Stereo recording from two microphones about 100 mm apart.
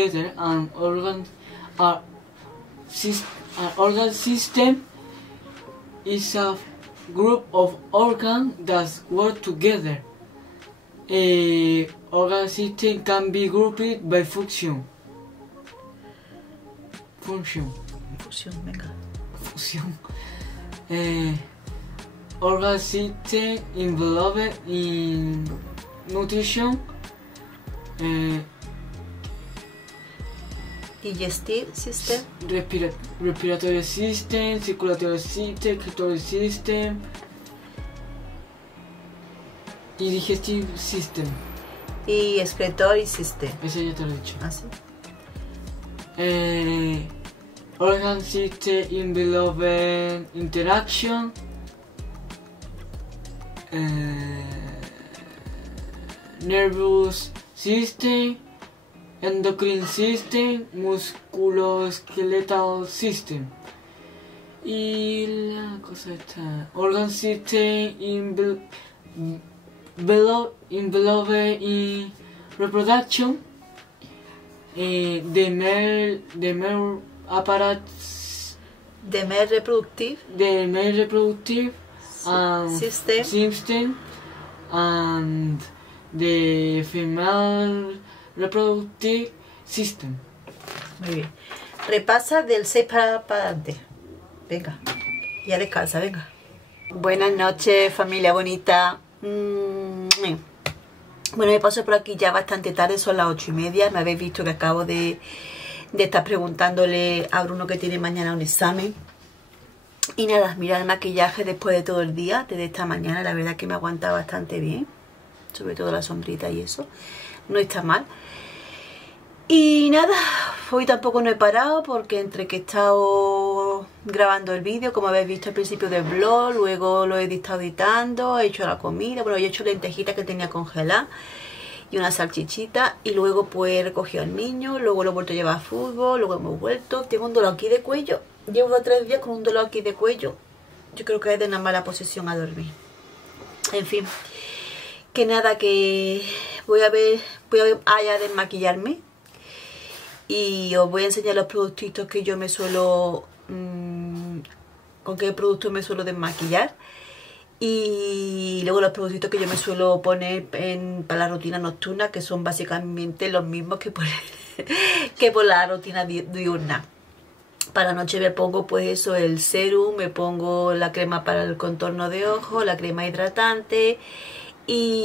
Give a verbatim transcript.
An organ, uh, an organ system is a group of organs that work together. A organ system can be grouped by function. Function. Fusión, venga. Fusión. Uh, organ system involved in nutrition. Uh, Digestive system, Respira respiratory system, circulatory system, excretory system, y digestive system. Y excretory system. Ese ya te lo he dicho. ¿Ah, sí? Eh, organ system involved interaction. Eh, nervous system. Endocrine system, musculoskeletal system. Y la cosa está. Organ system involved in reproduction. Eh, the male, the male apparatus. The male reproductive. The male reproductive um, system. System. And the female reproductive system. Muy bien. Repasa del seis para, para adelante. Venga. Ya descansa, venga. Buenas noches, familia bonita. Mm, bueno, me paso por aquí ya bastante tarde, son las ocho y media. Me habéis visto que acabo de, de estar preguntándole a Bruno que tiene mañana un examen. Y nada, mira el maquillaje después de todo el día, desde esta mañana. La verdad que me aguanta bastante bien. Sobre todo la sombrita y eso. No está mal. Y nada, hoy tampoco no he parado porque entre que he estado grabando el vídeo, como habéis visto al principio del vlog, luego lo he estado editando, he hecho la comida, bueno, yo he hecho lentejitas que tenía congeladas y una salchichita, y luego pues he recogido al niño, luego lo he vuelto a llevar a fútbol, luego hemos vuelto, tengo un dolor aquí de cuello, llevo dos o tres días con un dolor aquí de cuello, yo creo que es de una mala posición a dormir, en fin. Que nada, que voy a ver, voy a ver allá de desmaquillarme y os voy a enseñar los productitos que yo me suelo, mmm, con qué productos me suelo desmaquillar, y luego los productitos que yo me suelo poner en, para la rutina nocturna, que son básicamente los mismos que por, que por la rutina di diurna. Para la noche me pongo pues eso, el serum, me pongo la crema para el contorno de ojo, la crema hidratante y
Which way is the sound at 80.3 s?
55° right (ahead or behind).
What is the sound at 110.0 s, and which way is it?
A woman's voice, 10° left (ahead or behind).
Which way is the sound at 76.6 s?
45° right (ahead or behind).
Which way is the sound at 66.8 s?
50° right (ahead or behind).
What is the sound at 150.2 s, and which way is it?
Speech, 10° left (ahead or behind).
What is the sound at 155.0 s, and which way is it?
Speech, 10° left (ahead or behind).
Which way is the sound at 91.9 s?
Centre (ahead or behind).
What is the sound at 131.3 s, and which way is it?
Speech, 5° left (ahead or behind).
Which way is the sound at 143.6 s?
5° left (ahead or behind).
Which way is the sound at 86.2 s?
55° right (ahead or behind).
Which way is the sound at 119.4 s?
10° left (ahead or behind).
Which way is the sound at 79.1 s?
10° left (ahead or behind).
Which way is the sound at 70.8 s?
50° right (ahead or behind).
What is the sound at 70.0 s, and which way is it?
Speech, centre (ahead or behind).